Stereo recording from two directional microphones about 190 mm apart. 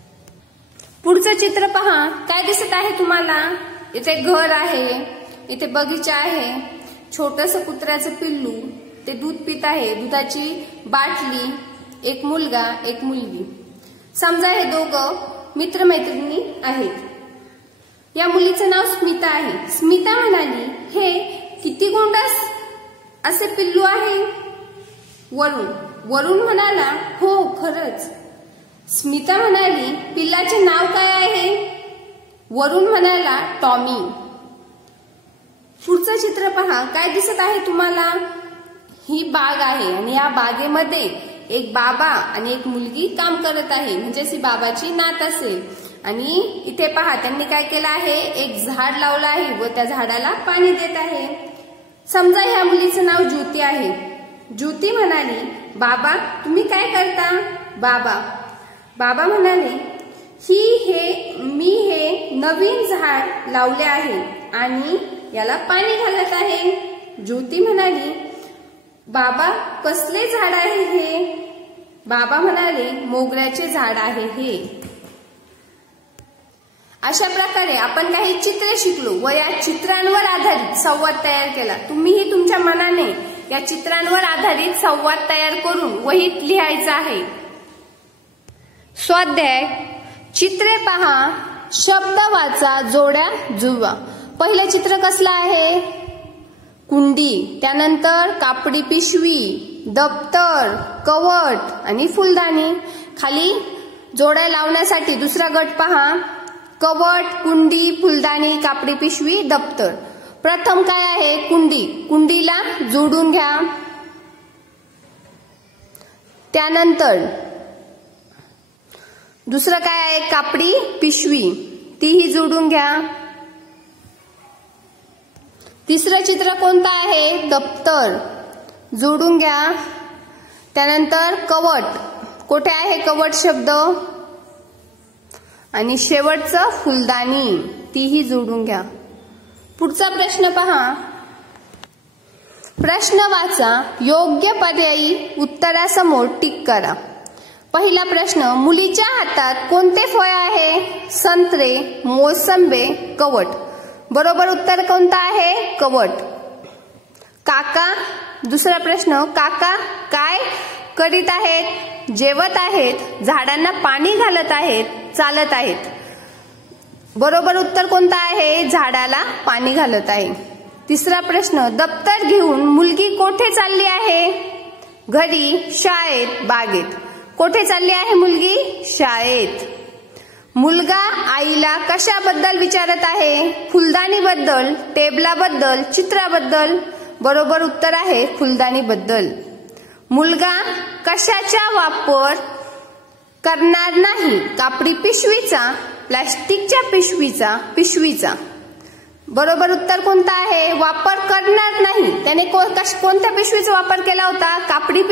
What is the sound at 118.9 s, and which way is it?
A woman's voice, 15° right (ahead or behind).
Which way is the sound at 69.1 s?
20° right (ahead or behind).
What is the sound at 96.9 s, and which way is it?
A woman's voice, 20° right (ahead or behind).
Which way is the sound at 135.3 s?
15° right (ahead or behind).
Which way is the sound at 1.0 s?
10° right (ahead or behind).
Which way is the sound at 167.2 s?
15° right (ahead or behind).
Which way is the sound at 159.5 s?
15° right (ahead or behind).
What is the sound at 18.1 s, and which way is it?
A woman's voice, 20° right (ahead or behind).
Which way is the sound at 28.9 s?
25° right (ahead or behind).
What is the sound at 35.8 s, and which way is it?
A woman's voice, 20° right (ahead or behind).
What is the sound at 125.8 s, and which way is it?
Music, 25° right (ahead or behind).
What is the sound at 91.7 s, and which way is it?
A woman's voice, 20° right (ahead or behind).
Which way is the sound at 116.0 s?
20° right (ahead or behind).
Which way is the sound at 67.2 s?
20° right (ahead or behind).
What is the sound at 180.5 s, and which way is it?
A woman's voice, 15° right (ahead or behind).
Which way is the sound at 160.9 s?
15° right (ahead or behind).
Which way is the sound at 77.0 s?
20° right (ahead or behind).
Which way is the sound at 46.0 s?
15° right (ahead or behind).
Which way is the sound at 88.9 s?
Centre (ahead or behind).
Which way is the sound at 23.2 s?
15° right (ahead or behind).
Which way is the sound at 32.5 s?
20° right (ahead or behind).